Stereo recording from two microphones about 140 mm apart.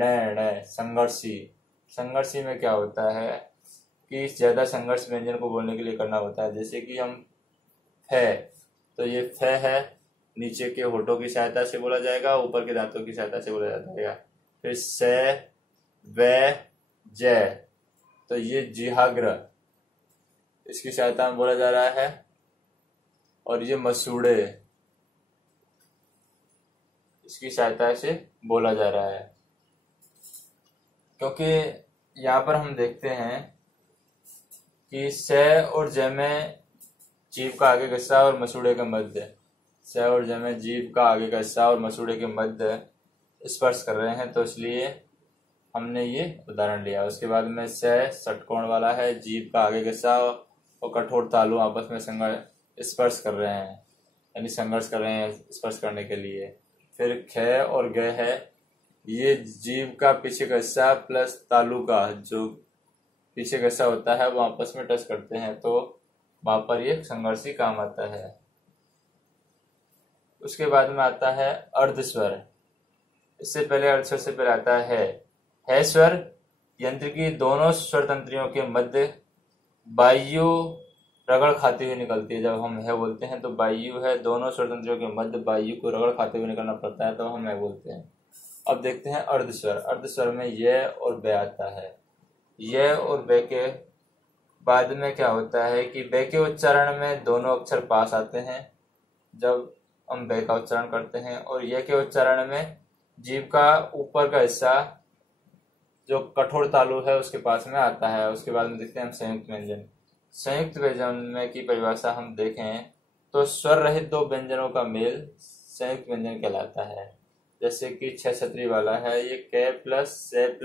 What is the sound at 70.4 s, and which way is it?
Speech, 5° right (ahead or behind).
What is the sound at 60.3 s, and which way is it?
Speech, 15° right (ahead or behind).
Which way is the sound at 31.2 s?
10° right (ahead or behind).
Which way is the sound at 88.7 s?
20° right (ahead or behind).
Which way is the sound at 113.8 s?
10° right (ahead or behind).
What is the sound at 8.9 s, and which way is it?
Speech, 20° right (ahead or behind).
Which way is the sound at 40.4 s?
20° right (ahead or behind).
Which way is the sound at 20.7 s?
20° right (ahead or behind).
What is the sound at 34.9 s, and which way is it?
Speech, 5° right (ahead or behind).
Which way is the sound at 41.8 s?
10° right (ahead or behind).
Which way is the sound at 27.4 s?
5° right (ahead or behind).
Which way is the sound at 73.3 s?
5° right (ahead or behind).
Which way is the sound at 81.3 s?
5° right (ahead or behind).